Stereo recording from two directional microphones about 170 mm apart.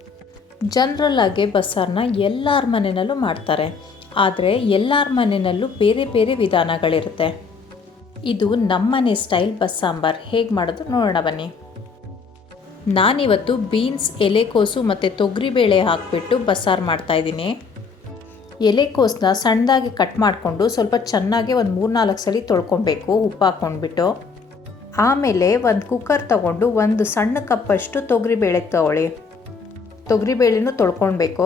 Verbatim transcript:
ಜನರಲ್ಲಾಗಿ ಬಸ್ಸಾರನ್ನ ಎಲ್ಲರ ಮನೆಯಲ್ಲೂ ಮಾಡ್ತಾರೆ, ಆದರೆ ಎಲ್ಲರ ಮನೆಯಲ್ಲೂ ಬೇರೆ ಬೇರೆ ವಿಧಾನಗಳಿರುತ್ತೆ. ಇದು ನಮ್ಮನೆ ಸ್ಟೈಲ್ ಬಸ್ ಸಾಂಬಾರ್ ಹೇಗೆ ಮಾಡೋದು ನೋಡೋಣ ಬನ್ನಿ. ನಾನಿವತ್ತು ಬೀನ್ಸ್, ಎಲೆಕೋಸು ಮತ್ತು ತೊಗರಿಬೇಳೆ ಹಾಕಿಬಿಟ್ಟು ಬಸ್ಸಾರು ಮಾಡ್ತಾಯಿದ್ದೀನಿ. ಎಲೆಕೋಸನ್ನ ಸಣ್ಣದಾಗಿ ಕಟ್ ಮಾಡಿಕೊಂಡು ಸ್ವಲ್ಪ ಚೆನ್ನಾಗಿ ಒಂದು ಮೂರು ನಾಲ್ಕು ಸಲ ತೊಳ್ಕೊಬೇಕು ಉಪ್ಪು ಹಾಕ್ಕೊಂಡ್ಬಿಟ್ಟು. ಆಮೇಲೆ ಒಂದು ಕುಕ್ಕರ್ ತೊಗೊಂಡು ಒಂದು ಸಣ್ಣ ಕಪ್ಪಷ್ಟು ತೊಗರಿಬೇಳೆ ತೊಗೊಳ್ಳಿ. ತೊಗರಿಬೇಳೆನೂ ತೊಳ್ಕೊಳ್ಬೇಕು.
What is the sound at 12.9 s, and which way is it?
A woman's voice, 30° left (ahead or behind).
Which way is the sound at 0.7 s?
25° left (ahead or behind).